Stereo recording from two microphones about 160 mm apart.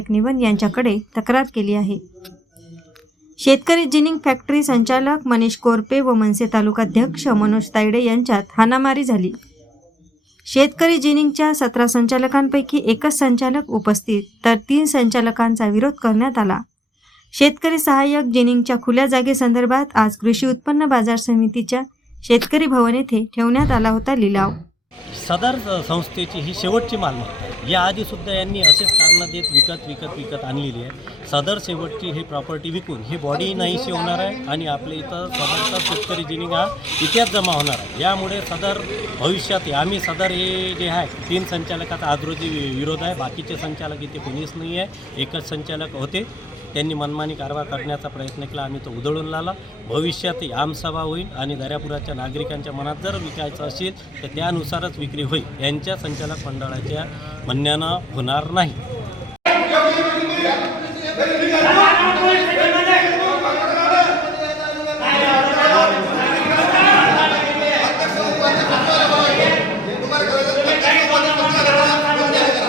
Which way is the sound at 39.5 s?
5° left (ahead or behind).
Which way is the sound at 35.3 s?
40° left (ahead or behind).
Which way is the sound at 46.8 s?
5° left (ahead or behind).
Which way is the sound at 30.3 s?
Centre (ahead or behind).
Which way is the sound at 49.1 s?
5° left (ahead or behind).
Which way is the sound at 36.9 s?
40° left (ahead or behind).